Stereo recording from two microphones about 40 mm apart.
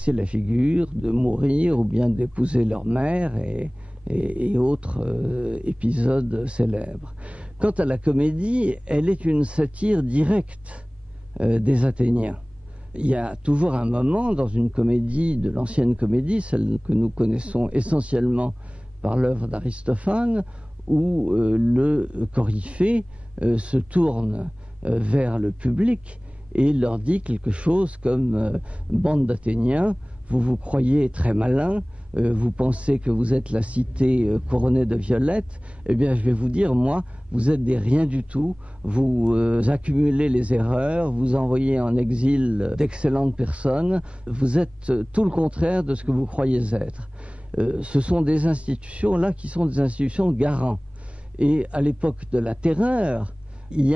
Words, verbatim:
C'est la figure de mourir ou bien d'épouser leur mère et, et, et autres euh, épisodes célèbres. Quant à la comédie, elle est une satire directe euh, des Athéniens. Il y a toujours un moment dans une comédie, de l'ancienne comédie, celle que nous connaissons essentiellement par l'œuvre d'Aristophane, où euh, le Coryphée euh, se tourne euh, vers le public et leur dit quelque chose comme euh, « Bande d'Athéniens, vous vous croyez très malin, euh, vous pensez que vous êtes la cité euh, couronnée de violettes, eh bien je vais vous dire, moi, vous êtes des rien du tout, vous euh, accumulez les erreurs, vous envoyez en exil d'excellentes personnes, vous êtes euh, tout le contraire de ce que vous croyez être. Euh, » Ce sont des institutions là qui sont des institutions garants. Et à l'époque de la terreur, il y a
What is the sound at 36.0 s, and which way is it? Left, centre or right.
Speech, right.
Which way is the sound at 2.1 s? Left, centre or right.
Right.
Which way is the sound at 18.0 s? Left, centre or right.
Right.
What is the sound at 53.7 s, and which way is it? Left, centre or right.
Speech, right.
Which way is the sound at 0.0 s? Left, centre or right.
Right.